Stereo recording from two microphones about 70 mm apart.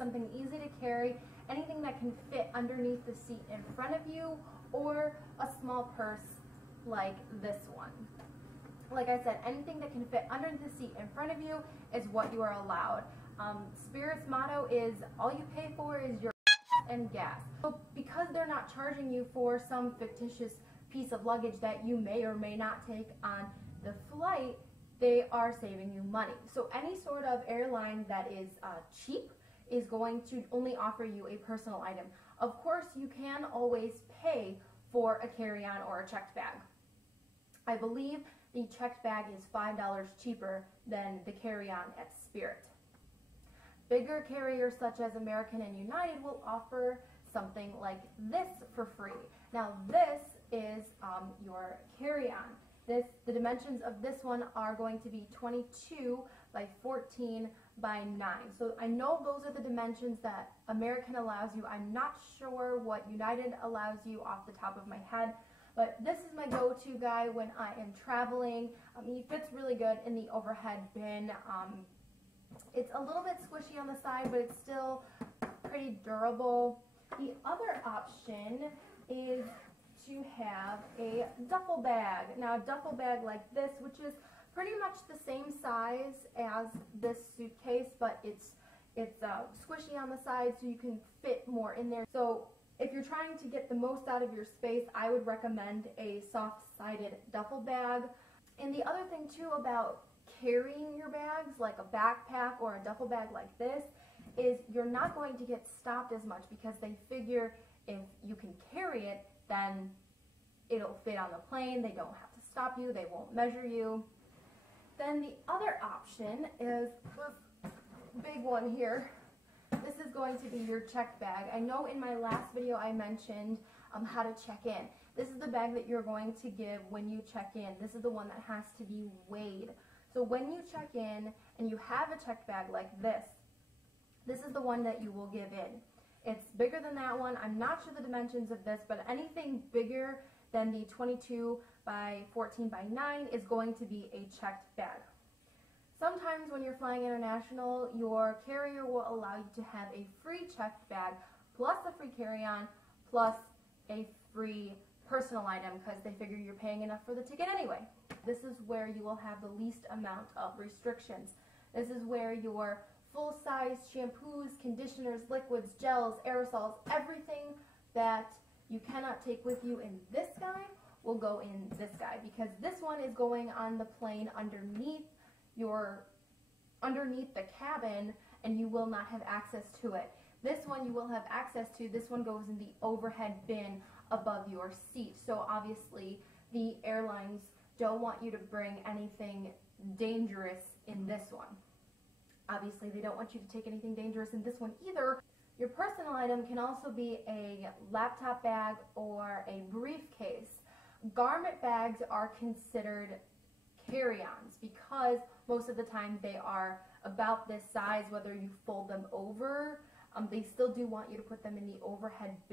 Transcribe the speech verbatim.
something easy to carry, anything that can fit underneath the seat in front of you, or a small purse like this one. Like I said, anything that can fit under the seat in front of you is what you are allowed. Um, Spirit's motto is, all you pay for is your and gas. So because they're not charging you for some fictitious piece of luggage that you may or may not take on the flight, they are saving you money. So any sort of airline that is uh, cheap is going to only offer you a personal item. Of course, you can always pay for a carry-on or a checked bag. I believe the checked bag is five dollars cheaper than the carry-on at Spirit. Bigger carriers such as American and United will offer something like this for free. Now this is um, your carry-on. This, the dimensions of this one are going to be twenty-two by fourteen by nine. So I know those are the dimensions that American allows you. I'm not sure what United allows you off the top of my head, but this is my go-to guy when I am traveling. Um, he fits really good in the overhead bin. Um, it's a little bit squishy on the side, but it's still pretty durable. The other option is to have a duffel bag. Now a duffel bag like this, which is pretty much the same size as this suitcase, but it's it's uh, squishy on the side so you can fit more in there. So if you're trying to get the most out of your space, I would recommend a soft-sided duffel bag. And the other thing too about carrying your bags, like a backpack or a duffel bag like this, is you're not going to get stopped as much because they figure if you can carry it, then it'll fit on the plane. They don't have to stop you. They won't measure you. Then the other option is this big one here. This is going to be your check bag. I know in my last video I mentioned um, how to check in. This is the bag that you're going to give when you check in. This is the one that has to be weighed. So when you check in and you have a check bag like this, this is the one that you will give in. It's bigger than that one. I'm not sure the dimensions of this, but anything bigger than the twenty-two by fourteen by nine is going to be a checked bag. Sometimes when you're flying international, your carrier will allow you to have a free checked bag plus a free carry-on plus a free personal item because they figure you're paying enough for the ticket anyway. This is where you will have the least amount of restrictions. This is where your full-size shampoos, conditioners, liquids, gels, aerosols, everything that you cannot take with you in this guy will go in this guy, because this one is going on the plane underneath your underneath the cabin and you will not have access to it. This one you will have access to. This one goes in the overhead bin above your seat. So obviously the airlines don't want you to bring anything dangerous in this one. Obviously they don't want you to take anything dangerous in this one either. Your personal item can also be a laptop bag or a briefcase. Garment bags are considered carry-ons because most of the time they are about this size, whether you fold them over. Um, they still do want you to put them in the overhead bin.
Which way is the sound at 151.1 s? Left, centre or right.
Centre.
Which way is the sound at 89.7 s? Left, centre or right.
Centre.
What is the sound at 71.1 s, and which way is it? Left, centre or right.
A woman's voice, right.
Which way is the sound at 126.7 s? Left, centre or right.
Centre.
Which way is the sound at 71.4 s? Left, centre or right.
Centre.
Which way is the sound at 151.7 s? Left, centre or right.
Centre.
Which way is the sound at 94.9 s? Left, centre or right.
Right.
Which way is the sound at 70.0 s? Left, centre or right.
Centre.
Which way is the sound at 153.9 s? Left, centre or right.
Right.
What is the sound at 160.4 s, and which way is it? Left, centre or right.
A woman's voice, right.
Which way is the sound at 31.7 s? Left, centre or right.
Right.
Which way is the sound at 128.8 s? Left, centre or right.
Right.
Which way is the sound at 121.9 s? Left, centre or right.
Right.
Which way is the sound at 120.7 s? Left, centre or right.
Right.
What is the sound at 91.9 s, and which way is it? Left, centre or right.
A woman's voice, right.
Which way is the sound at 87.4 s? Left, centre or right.
Right.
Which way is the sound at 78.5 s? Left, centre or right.
Right.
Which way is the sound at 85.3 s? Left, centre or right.
Centre.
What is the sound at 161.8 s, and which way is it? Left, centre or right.
A woman's voice, centre.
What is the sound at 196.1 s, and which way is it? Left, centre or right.
A woman's voice, right.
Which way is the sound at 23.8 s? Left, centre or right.
Centre.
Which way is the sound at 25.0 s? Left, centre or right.
Centre.